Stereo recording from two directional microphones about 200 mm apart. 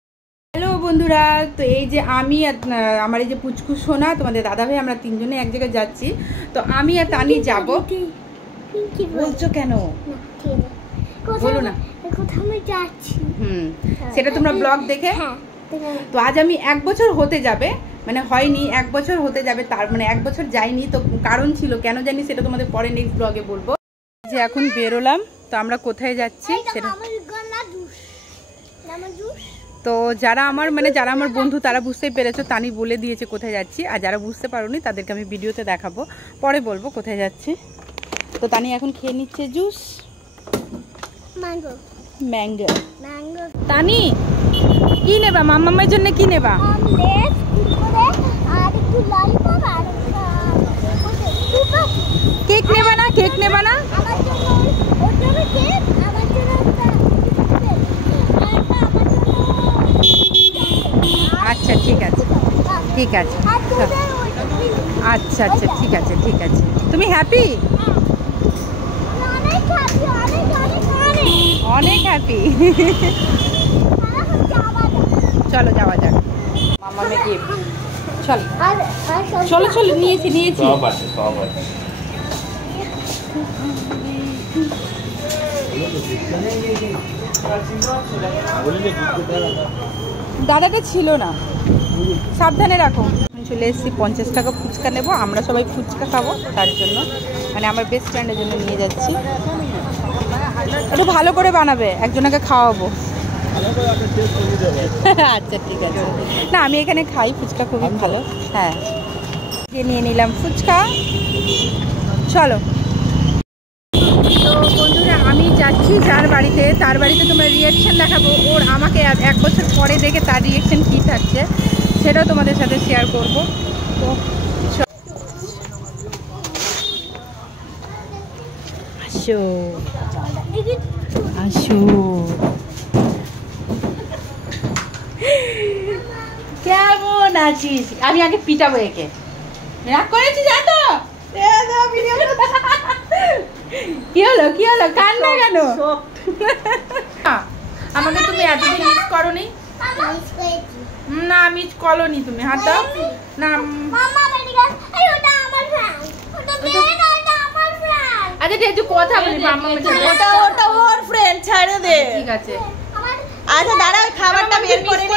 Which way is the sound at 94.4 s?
5° left (ahead or behind).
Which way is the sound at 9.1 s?
5° left (ahead or behind).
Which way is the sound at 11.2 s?
10° left (ahead or behind).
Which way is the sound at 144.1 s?
Centre (ahead or behind).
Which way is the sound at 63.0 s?
15° right (ahead or behind).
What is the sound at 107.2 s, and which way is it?
Speech, 25° left (ahead or behind).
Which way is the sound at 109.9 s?
10° left (ahead or behind).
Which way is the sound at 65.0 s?
15° right (ahead or behind).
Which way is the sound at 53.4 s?
15° right (ahead or behind).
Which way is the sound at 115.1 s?
20° left (ahead or behind).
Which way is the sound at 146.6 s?
10° right (ahead or behind).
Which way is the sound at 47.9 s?
15° left (ahead or behind).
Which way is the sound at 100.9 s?
20° left (ahead or behind).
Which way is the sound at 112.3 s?
10° left (ahead or behind).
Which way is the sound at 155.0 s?
15° left (ahead or behind).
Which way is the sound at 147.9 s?
5° right (ahead or behind).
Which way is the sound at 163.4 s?
Centre (ahead or behind).